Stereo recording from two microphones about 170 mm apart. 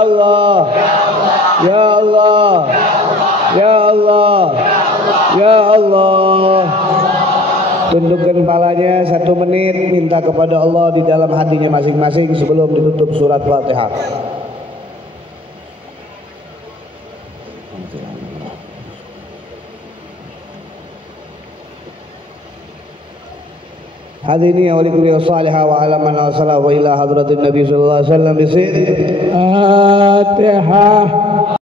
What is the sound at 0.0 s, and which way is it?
Speech, 30° right (ahead or behind).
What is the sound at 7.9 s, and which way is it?
A man's voice, 35° right (ahead or behind).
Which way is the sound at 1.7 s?
30° right (ahead or behind).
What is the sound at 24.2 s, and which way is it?
A man's voice, 30° right (ahead or behind).